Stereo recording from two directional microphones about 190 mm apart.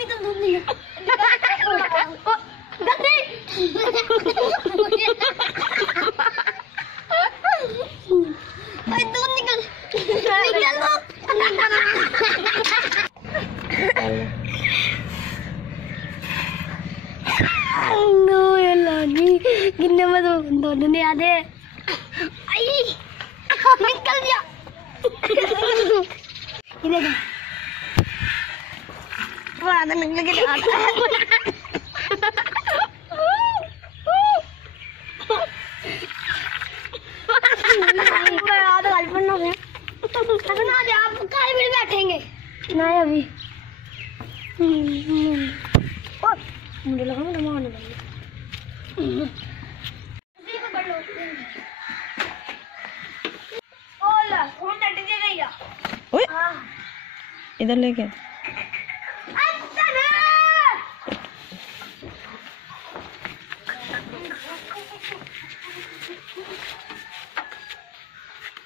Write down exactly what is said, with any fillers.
Ganti! Ay, doon tinggal. Tinggal mo. Ano yan lagi? Ganda mo doon ni ade. Ay! Tinggal niya. Ini dah. Wah, ada yang lagi ada. Ada galpan हो गया। अगर ना दे आप कल भी बैठेंगे। ना अभी। ओ मुझे लगा मुझे मारने लगी। ओला कौन टट गया? ओए इधर लेके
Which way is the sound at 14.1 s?
Centre (ahead or behind).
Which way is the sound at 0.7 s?
40° right (ahead or behind).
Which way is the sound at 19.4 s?
10° left (ahead or behind).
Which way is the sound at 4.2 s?
Centre (ahead or behind).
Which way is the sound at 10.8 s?
Centre (ahead or behind).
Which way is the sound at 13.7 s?
Centre (ahead or behind).